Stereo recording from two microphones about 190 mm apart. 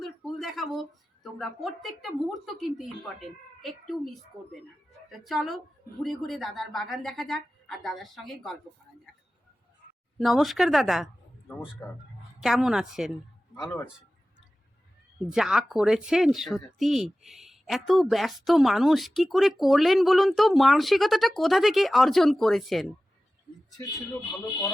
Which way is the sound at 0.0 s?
Centre (ahead or behind).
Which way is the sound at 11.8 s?
15° left (ahead or behind).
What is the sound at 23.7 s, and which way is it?
Speech, 15° left (ahead or behind).